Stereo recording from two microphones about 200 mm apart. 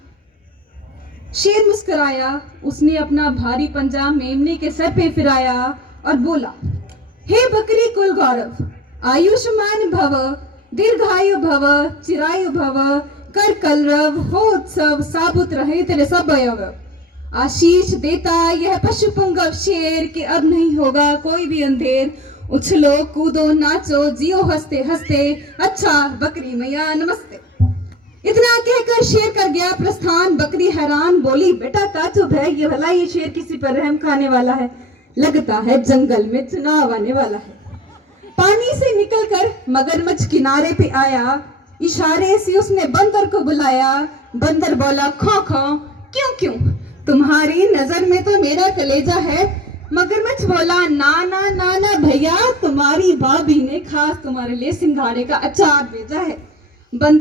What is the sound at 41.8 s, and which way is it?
A woman's voice, 10° left (ahead or behind).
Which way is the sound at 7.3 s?
50° right (ahead or behind).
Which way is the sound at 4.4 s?
50° right (ahead or behind).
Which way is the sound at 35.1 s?
55° right (ahead or behind).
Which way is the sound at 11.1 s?
50° right (ahead or behind).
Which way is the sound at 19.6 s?
50° right (ahead or behind).